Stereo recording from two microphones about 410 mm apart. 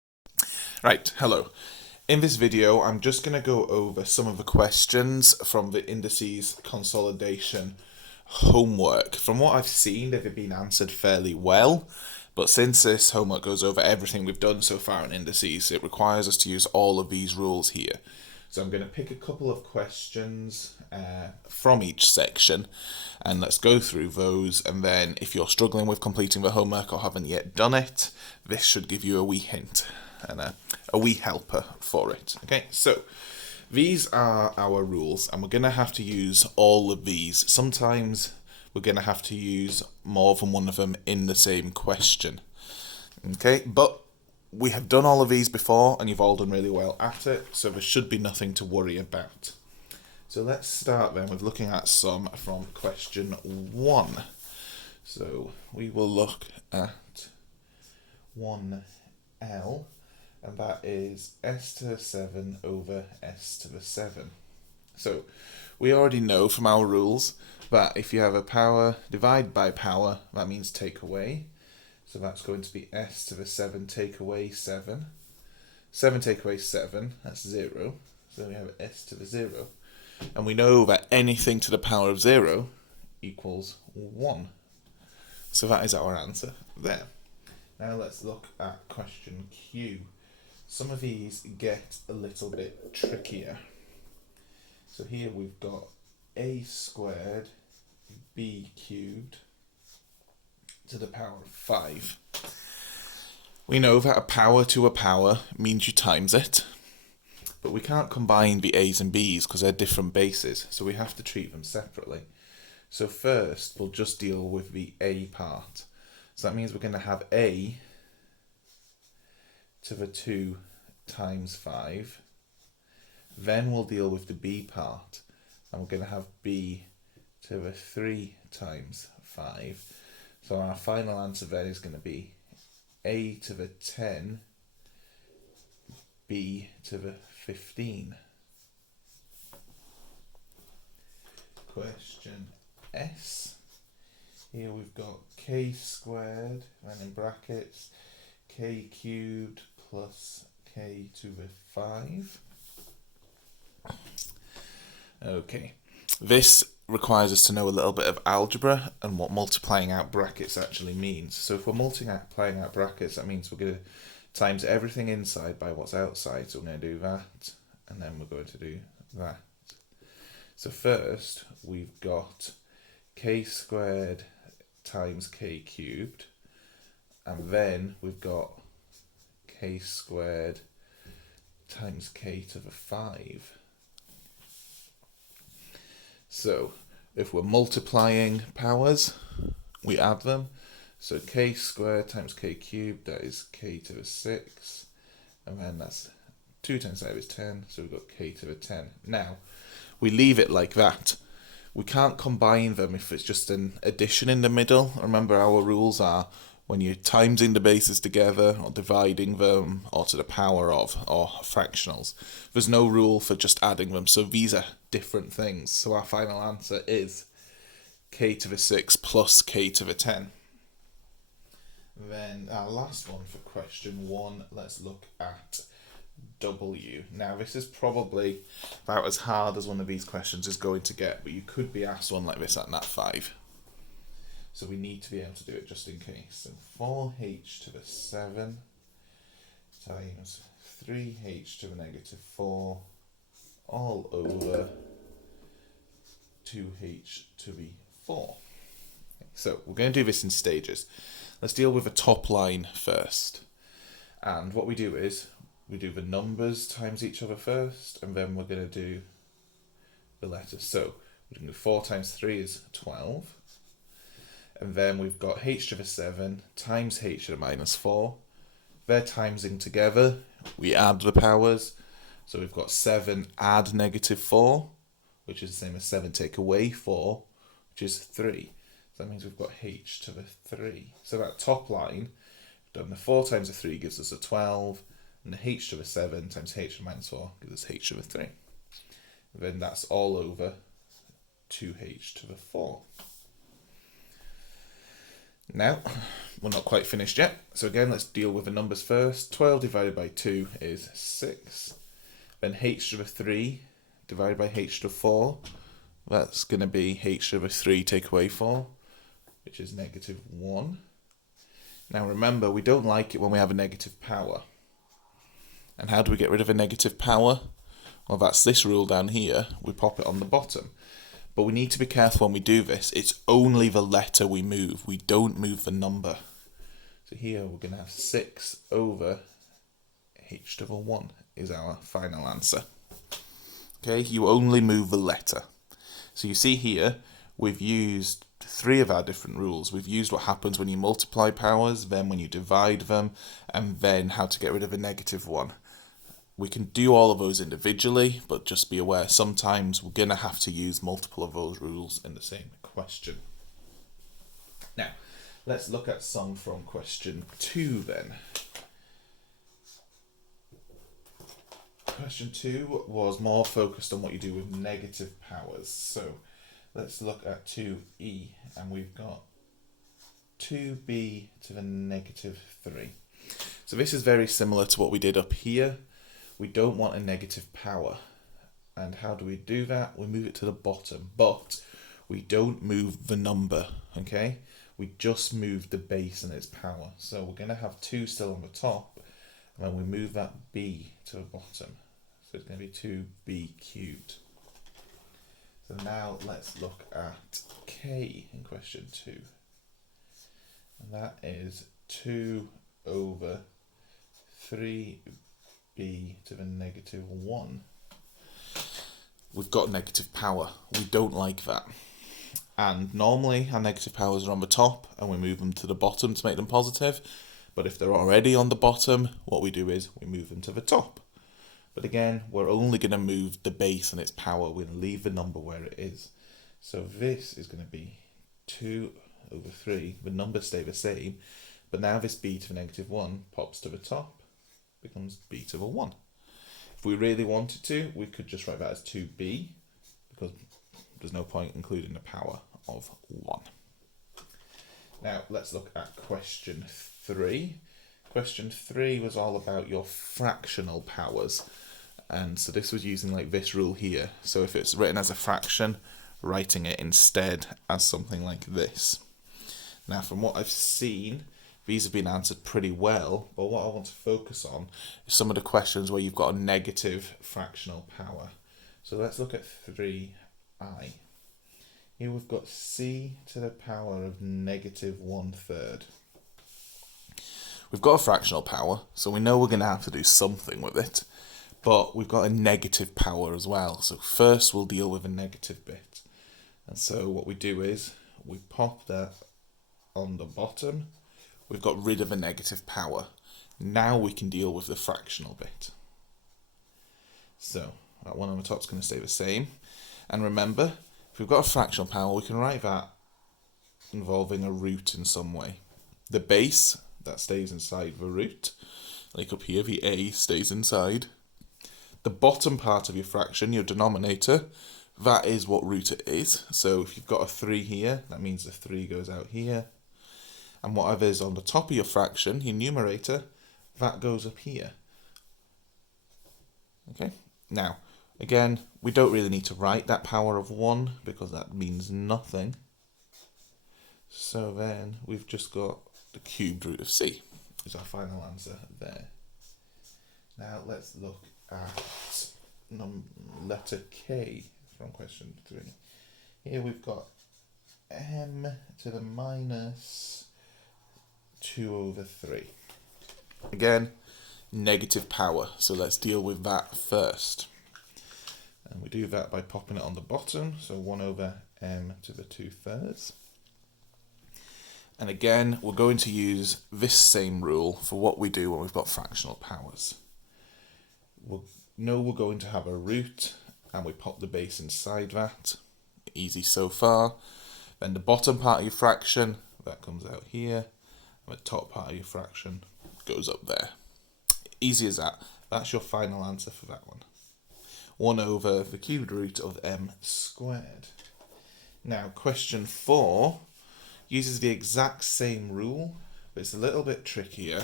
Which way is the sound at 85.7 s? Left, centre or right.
Centre.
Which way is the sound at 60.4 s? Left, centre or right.
Left.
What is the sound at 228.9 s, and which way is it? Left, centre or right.
Speech, centre.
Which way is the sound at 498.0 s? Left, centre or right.
Centre.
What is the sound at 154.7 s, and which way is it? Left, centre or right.
Speech, left.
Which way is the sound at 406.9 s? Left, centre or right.
Left.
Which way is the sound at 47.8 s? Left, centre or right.
Centre.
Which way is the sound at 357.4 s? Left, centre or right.
Left.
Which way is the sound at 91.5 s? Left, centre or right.
Left.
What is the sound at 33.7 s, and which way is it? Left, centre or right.
Speech, left.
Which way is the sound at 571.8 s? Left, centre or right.
Centre.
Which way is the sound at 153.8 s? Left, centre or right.
Centre.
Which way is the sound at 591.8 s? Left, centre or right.
Centre.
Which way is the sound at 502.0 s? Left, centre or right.
Centre.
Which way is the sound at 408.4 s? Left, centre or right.
Centre.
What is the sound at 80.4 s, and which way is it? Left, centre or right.
Speech, left.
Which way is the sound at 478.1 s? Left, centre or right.
Centre.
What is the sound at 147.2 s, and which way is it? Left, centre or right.
Speech, left.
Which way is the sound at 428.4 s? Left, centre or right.
Centre.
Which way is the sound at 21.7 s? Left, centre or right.
Centre.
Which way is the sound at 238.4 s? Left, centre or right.
Left.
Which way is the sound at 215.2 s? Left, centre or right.
Left.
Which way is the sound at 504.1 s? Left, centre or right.
Centre.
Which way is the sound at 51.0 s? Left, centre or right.
Left.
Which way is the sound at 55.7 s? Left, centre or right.
Centre.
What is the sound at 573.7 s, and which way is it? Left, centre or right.
Speech, centre.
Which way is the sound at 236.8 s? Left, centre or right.
Left.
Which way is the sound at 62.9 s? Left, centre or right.
Left.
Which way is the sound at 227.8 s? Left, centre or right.
Left.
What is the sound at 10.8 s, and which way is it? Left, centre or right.
Speech, centre.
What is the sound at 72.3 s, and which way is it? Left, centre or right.
Speech, left.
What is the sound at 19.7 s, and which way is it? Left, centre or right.
Speech, left.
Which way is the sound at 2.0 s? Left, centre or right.
Centre.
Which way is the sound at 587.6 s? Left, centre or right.
Centre.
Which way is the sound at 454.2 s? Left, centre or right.
Centre.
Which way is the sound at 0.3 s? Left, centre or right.
Centre.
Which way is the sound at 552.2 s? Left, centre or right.
Centre.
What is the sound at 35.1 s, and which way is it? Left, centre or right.
Speech, centre.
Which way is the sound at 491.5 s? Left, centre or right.
Centre.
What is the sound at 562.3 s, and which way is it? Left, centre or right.
Speech, centre.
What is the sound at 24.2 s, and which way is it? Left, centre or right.
Speech, centre.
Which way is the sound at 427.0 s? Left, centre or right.
Centre.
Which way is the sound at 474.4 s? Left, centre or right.
Centre.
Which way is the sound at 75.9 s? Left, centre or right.
Left.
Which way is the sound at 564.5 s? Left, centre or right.
Centre.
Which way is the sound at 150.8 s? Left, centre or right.
Left.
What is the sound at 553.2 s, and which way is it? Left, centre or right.
Speech, centre.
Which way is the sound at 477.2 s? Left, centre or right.
Centre.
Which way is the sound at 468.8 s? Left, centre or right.
Left.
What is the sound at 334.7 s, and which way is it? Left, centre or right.
Speech, centre.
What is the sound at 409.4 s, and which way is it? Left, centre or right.
Speech, centre.